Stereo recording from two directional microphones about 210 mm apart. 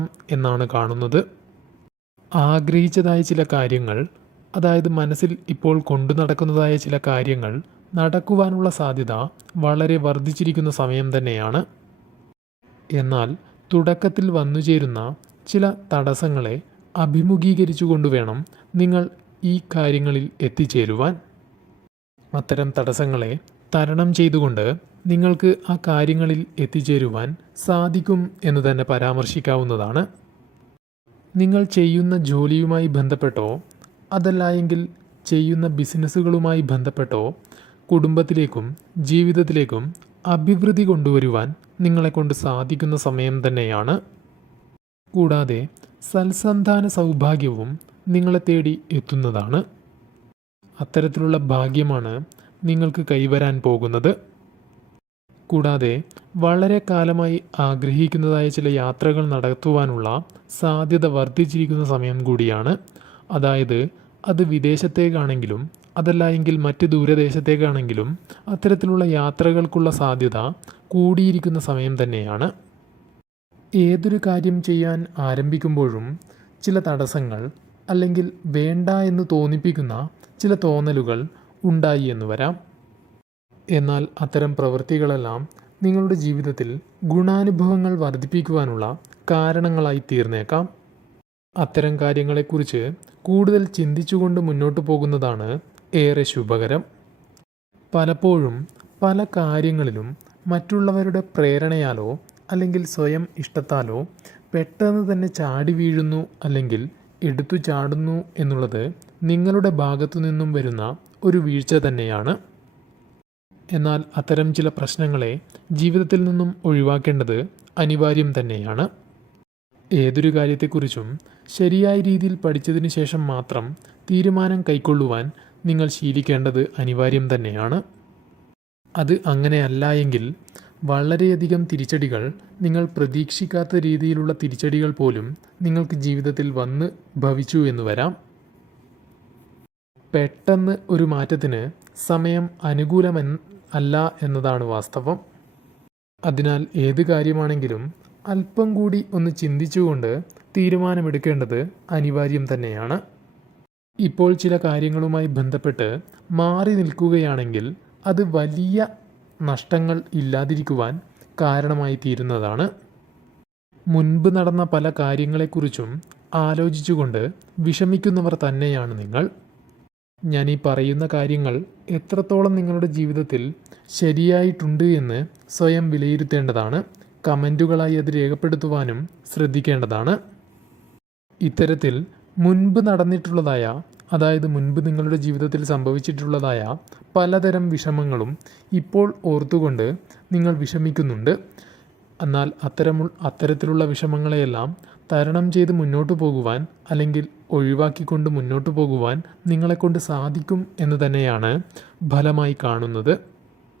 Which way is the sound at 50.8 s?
30° right (ahead or behind).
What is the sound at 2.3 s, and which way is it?
Speech, 35° right (ahead or behind).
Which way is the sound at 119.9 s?
30° right (ahead or behind).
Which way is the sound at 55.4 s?
30° right (ahead or behind).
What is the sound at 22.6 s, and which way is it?
Speech, 25° right (ahead or behind).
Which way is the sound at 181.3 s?
30° right (ahead or behind).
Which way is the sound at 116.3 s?
15° right (ahead or behind).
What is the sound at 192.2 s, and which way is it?
Speech, 25° right (ahead or behind).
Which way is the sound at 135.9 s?
20° right (ahead or behind).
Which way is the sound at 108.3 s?
20° right (ahead or behind).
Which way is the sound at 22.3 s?
25° right (ahead or behind).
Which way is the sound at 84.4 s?
20° right (ahead or behind).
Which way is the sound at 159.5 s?
20° right (ahead or behind).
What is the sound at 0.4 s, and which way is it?
Speech, 30° right (ahead or behind).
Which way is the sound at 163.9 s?
25° right (ahead or behind).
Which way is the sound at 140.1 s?
25° right (ahead or behind).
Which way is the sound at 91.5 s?
30° right (ahead or behind).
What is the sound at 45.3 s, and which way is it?
Speech, 35° right (ahead or behind).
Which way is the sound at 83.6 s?
30° right (ahead or behind).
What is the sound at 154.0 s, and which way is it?
Speech, 25° right (ahead or behind).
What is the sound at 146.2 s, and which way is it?
Speech, 30° right (ahead or behind).